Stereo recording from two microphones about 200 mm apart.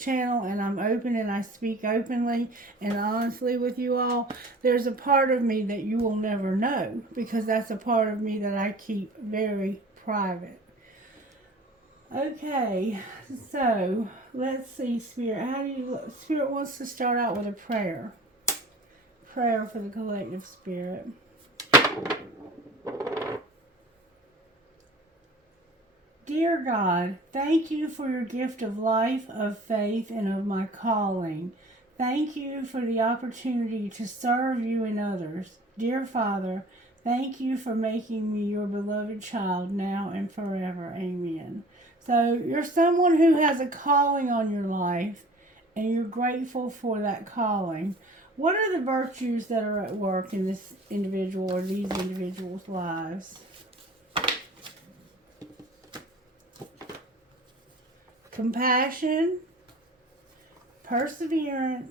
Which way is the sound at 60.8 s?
45° right (ahead or behind).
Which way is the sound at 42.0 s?
40° right (ahead or behind).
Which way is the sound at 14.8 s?
40° right (ahead or behind).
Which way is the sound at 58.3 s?
45° right (ahead or behind).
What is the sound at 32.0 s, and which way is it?
Speech, 40° right (ahead or behind).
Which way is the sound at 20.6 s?
45° right (ahead or behind).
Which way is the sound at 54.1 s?
25° right (ahead or behind).